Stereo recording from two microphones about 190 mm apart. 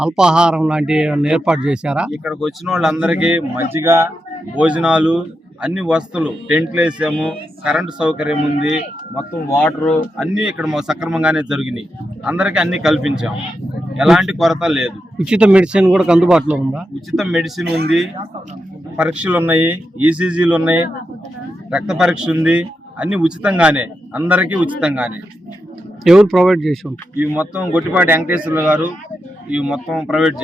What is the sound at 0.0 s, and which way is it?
A man's voice, 5° right (ahead or behind).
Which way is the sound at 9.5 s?
10° left (ahead or behind).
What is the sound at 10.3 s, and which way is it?
A man's voice, 5° right (ahead or behind).